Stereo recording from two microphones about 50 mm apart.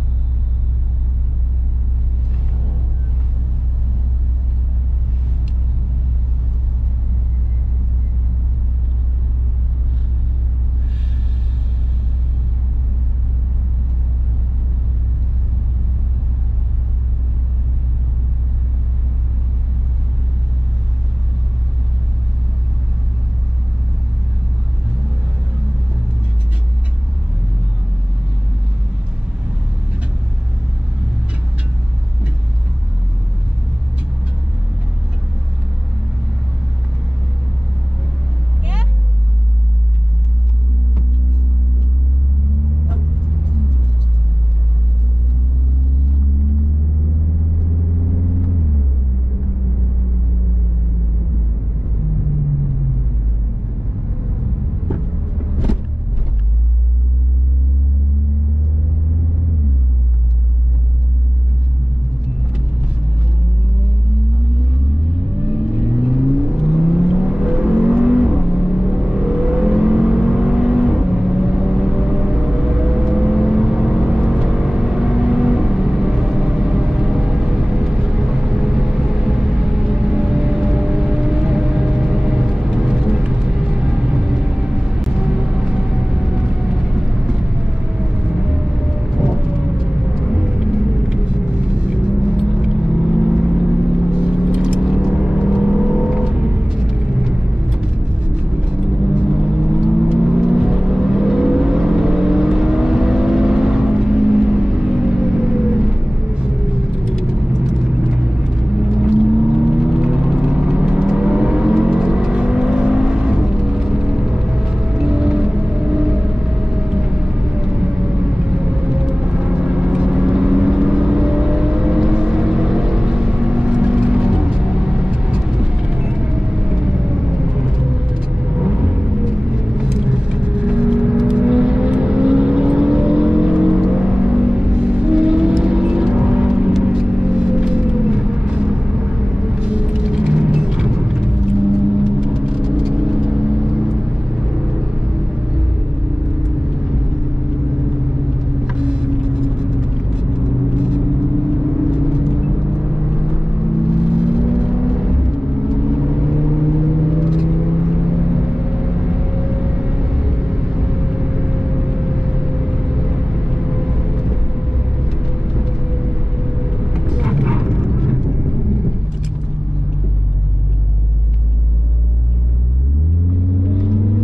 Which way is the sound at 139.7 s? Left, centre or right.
Right.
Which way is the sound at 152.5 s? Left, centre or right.
Centre.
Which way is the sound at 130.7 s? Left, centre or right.
Right.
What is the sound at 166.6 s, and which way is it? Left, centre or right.
Vehicle, centre.